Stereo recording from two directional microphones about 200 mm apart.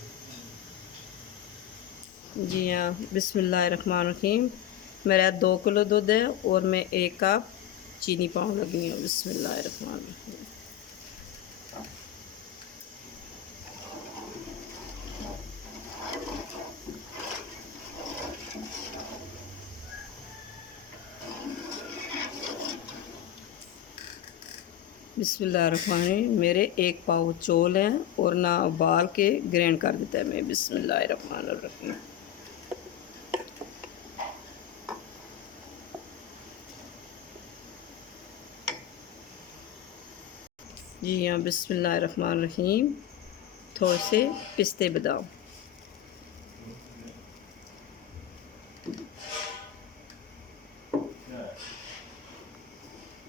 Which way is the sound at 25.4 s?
50° left (ahead or behind).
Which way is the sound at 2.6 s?
45° left (ahead or behind).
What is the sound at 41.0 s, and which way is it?
Speech, 50° left (ahead or behind).